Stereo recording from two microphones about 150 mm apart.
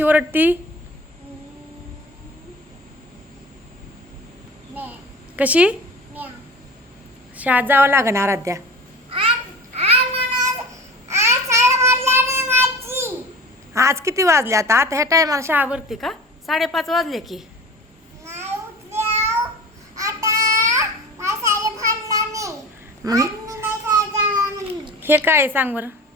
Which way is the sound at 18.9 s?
15° right (ahead or behind).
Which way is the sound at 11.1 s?
20° right (ahead or behind).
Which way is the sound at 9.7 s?
40° right (ahead or behind).